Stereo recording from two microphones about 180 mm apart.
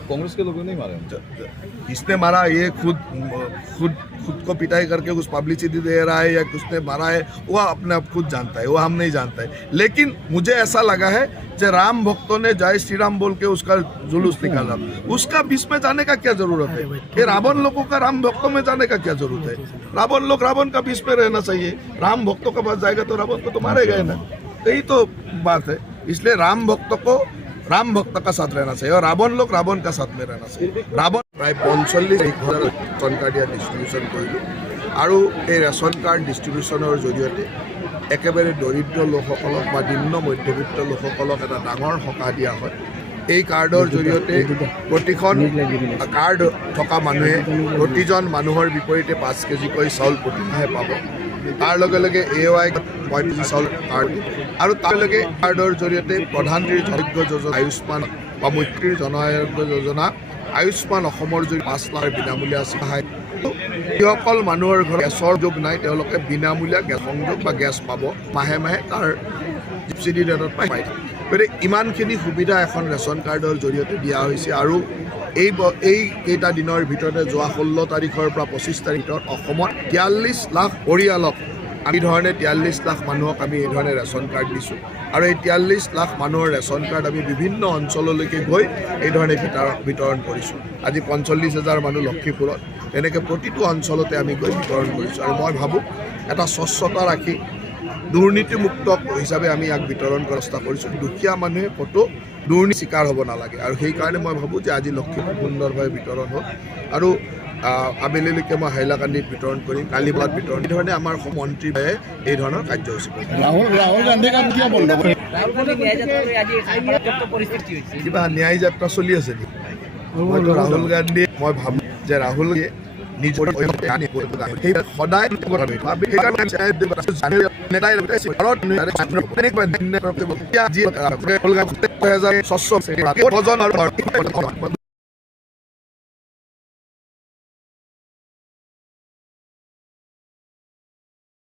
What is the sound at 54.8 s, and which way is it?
A man's voice, 25° right (ahead or behind).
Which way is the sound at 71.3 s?
5° right (ahead or behind).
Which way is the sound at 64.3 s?
5° right (ahead or behind).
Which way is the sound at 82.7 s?
25° right (ahead or behind).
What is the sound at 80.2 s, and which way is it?
Speech, 30° right (ahead or behind).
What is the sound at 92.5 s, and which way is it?
Speech, centre (ahead or behind).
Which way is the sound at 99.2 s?
25° right (ahead or behind).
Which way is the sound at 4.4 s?
Centre (ahead or behind).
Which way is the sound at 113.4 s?
85° right.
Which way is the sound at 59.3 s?
25° right (ahead or behind).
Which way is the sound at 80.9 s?
5° right (ahead or behind).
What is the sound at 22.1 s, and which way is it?
A man's voice, 5° right (ahead or behind).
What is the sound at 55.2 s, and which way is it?
A man's voice, centre (ahead or behind).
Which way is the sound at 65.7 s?
25° right (ahead or behind).